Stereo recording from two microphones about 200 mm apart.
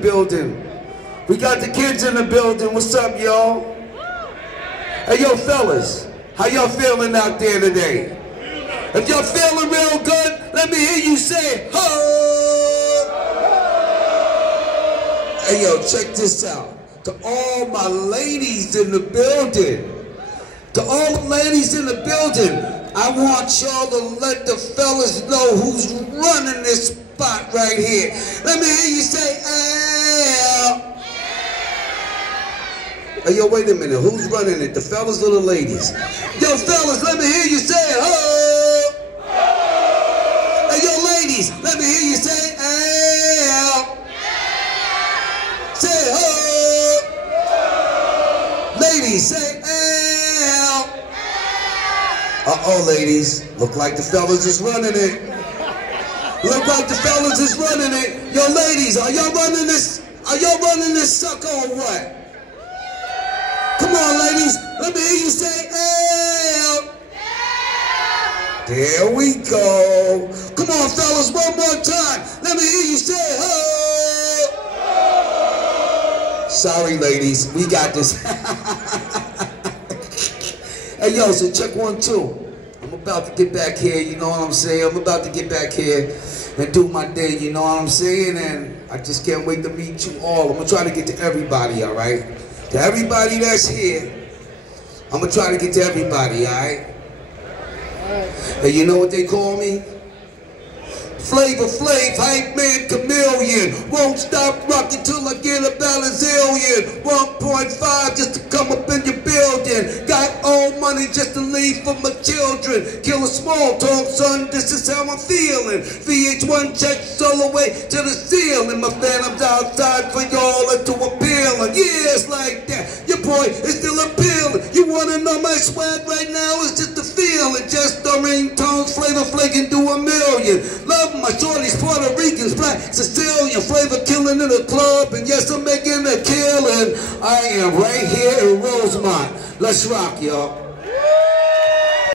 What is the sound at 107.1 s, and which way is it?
Speech, centre (ahead or behind).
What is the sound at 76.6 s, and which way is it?
A man's voice, centre (ahead or behind).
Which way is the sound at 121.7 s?
5° right (ahead or behind).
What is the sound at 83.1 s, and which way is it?
A man's voice, 5° right (ahead or behind).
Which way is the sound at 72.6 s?
60° right (ahead or behind).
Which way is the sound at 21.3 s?
5° right (ahead or behind).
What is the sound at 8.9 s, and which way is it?
Speech, 5° left (ahead or behind).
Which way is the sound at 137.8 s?
5° right (ahead or behind).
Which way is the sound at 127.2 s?
Centre (ahead or behind).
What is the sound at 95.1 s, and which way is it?
Speech, centre (ahead or behind).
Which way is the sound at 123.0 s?
Centre (ahead or behind).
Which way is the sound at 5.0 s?
10° left (ahead or behind).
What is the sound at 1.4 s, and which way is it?
A man's voice, 5° left (ahead or behind).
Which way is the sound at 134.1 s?
Centre (ahead or behind).